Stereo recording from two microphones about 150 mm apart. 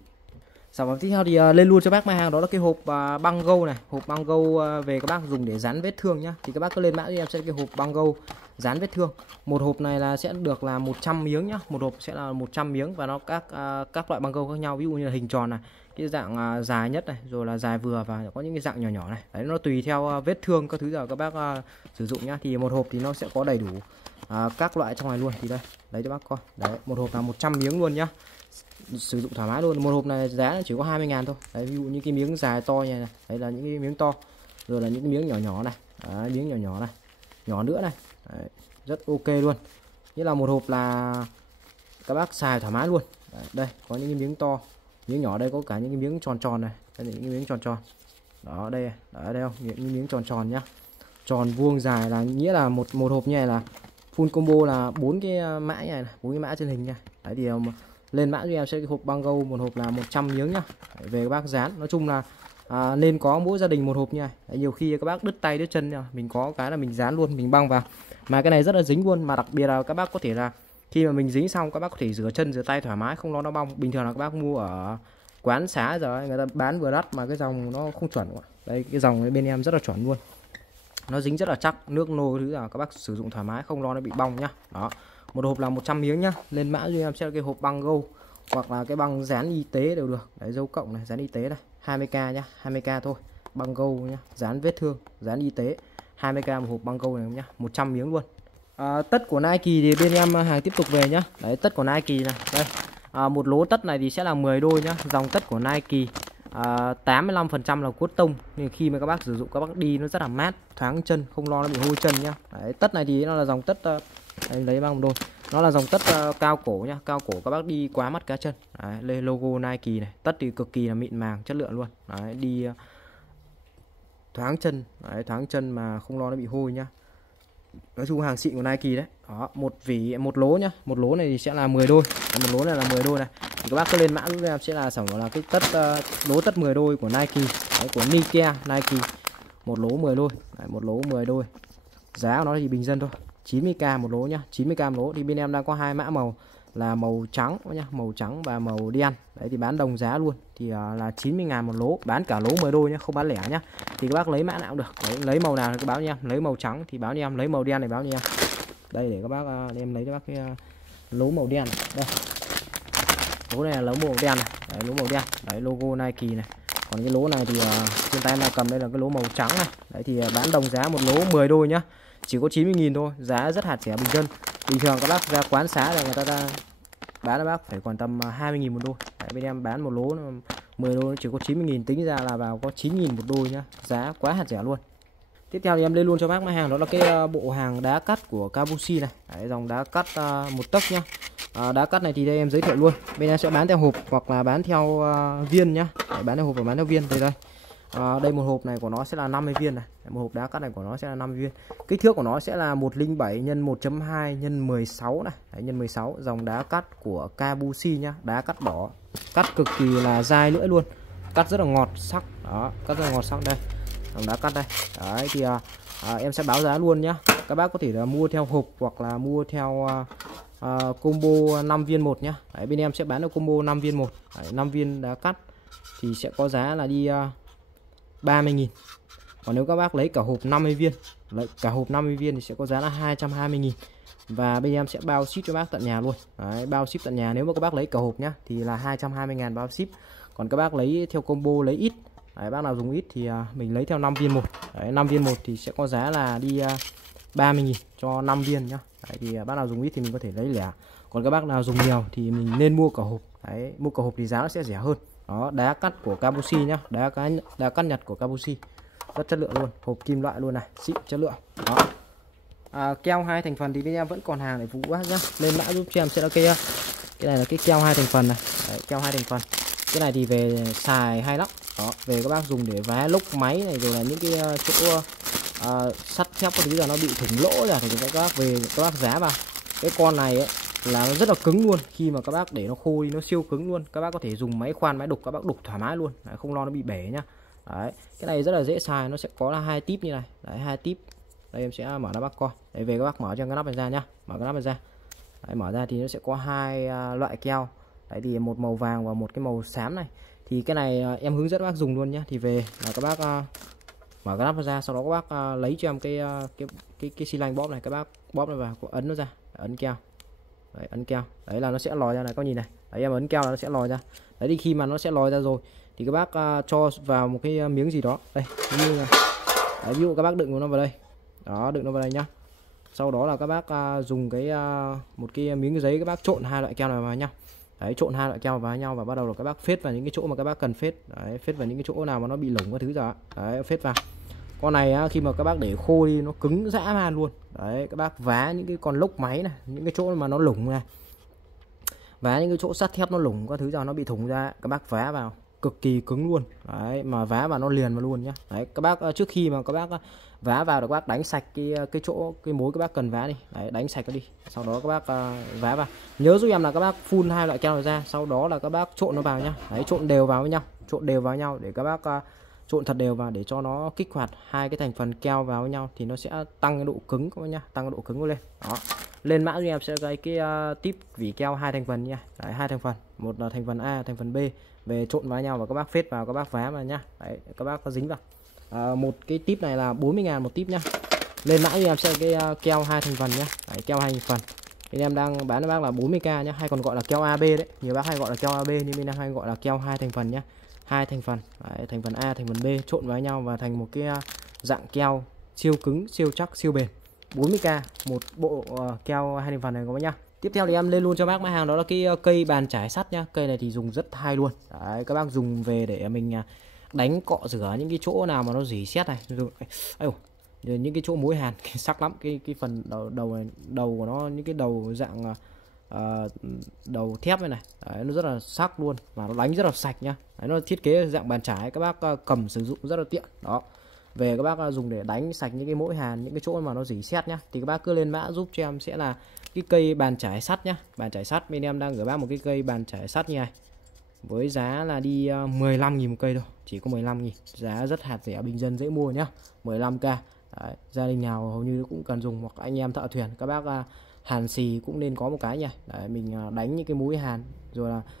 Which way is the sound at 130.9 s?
60° left (ahead or behind).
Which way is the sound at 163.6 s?
15° right (ahead or behind).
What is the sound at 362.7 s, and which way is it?
Speech, 35° right (ahead or behind).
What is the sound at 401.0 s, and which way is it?
Speech, 40° right (ahead or behind).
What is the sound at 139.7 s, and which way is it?
Speech, 30° right (ahead or behind).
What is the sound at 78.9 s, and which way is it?
Speech, 90° left.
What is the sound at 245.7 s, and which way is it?
Speech, 35° right (ahead or behind).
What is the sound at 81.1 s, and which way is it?
Speech, centre (ahead or behind).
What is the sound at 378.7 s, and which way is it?
Speech, 35° right (ahead or behind).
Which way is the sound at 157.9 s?
25° left (ahead or behind).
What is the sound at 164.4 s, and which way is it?
Crumpling, centre (ahead or behind).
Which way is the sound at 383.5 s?
20° right (ahead or behind).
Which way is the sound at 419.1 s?
45° right (ahead or behind).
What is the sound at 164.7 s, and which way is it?
Speech, 15° right (ahead or behind).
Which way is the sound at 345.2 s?
35° right (ahead or behind).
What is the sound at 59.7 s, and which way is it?
Speech, 20° right (ahead or behind).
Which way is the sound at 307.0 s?
40° right (ahead or behind).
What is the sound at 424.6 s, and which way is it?
Speech, 30° right (ahead or behind).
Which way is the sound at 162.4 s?
15° left (ahead or behind).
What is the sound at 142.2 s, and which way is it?
Speech, 30° right (ahead or behind).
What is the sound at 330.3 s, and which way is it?
Speech, 45° right (ahead or behind).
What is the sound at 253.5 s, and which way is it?
Speech, 20° right (ahead or behind).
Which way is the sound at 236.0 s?
50° right (ahead or behind).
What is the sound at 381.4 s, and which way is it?
Speech, 45° right (ahead or behind).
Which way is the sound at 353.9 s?
40° right (ahead or behind).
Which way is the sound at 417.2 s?
50° right (ahead or behind).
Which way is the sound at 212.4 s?
45° right (ahead or behind).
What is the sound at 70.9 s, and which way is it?
Speech, 5° right (ahead or behind).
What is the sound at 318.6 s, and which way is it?
Speech, 15° left (ahead or behind).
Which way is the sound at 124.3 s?
20° right (ahead or behind).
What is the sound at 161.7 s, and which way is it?
Speech, 5° left (ahead or behind).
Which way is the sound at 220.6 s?
30° right (ahead or behind).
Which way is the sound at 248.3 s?
20° right (ahead or behind).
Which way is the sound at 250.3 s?
35° right (ahead or behind).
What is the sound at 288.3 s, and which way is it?
Speech, 30° right (ahead or behind).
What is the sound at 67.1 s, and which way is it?
Speech, 40° left (ahead or behind).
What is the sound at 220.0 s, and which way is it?
Dishes, 5° right (ahead or behind).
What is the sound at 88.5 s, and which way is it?
Speech, 25° right (ahead or behind).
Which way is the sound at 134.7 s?
35° right (ahead or behind).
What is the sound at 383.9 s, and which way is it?
Speech, 35° right (ahead or behind).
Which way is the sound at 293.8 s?
35° right (ahead or behind).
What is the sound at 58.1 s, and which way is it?
Speech, 30° right (ahead or behind).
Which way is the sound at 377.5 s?
20° right (ahead or behind).